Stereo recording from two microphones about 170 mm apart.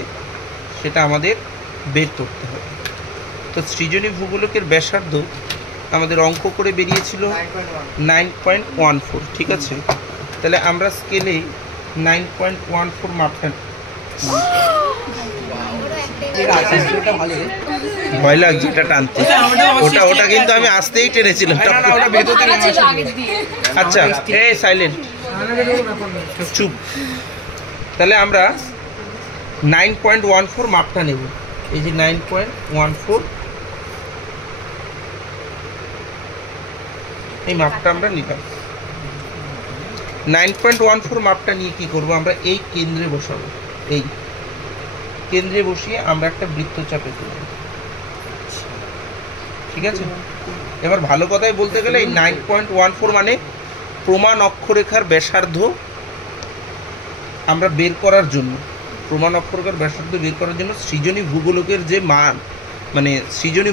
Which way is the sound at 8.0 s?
65° left (ahead or behind).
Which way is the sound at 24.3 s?
90° left.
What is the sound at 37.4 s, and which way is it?
Speech, 70° left (ahead or behind).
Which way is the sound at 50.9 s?
80° left.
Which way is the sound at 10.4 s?
85° left.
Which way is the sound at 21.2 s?
90° left.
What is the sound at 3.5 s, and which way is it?
Speech, 90° left.